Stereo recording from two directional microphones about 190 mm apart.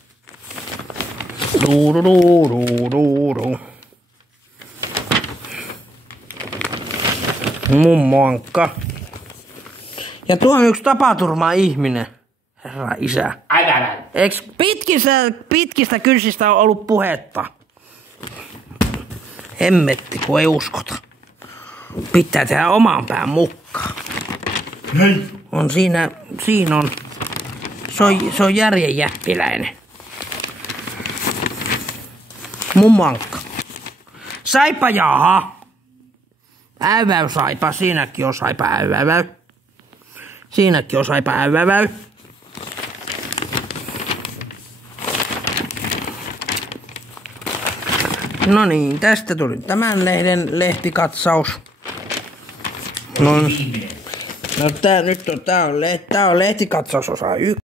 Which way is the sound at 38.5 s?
15° right (ahead or behind).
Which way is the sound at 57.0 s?
20° right (ahead or behind).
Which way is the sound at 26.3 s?
15° right (ahead or behind).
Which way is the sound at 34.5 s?
5° right (ahead or behind).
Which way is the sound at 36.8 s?
20° right (ahead or behind).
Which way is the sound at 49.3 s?
10° left (ahead or behind).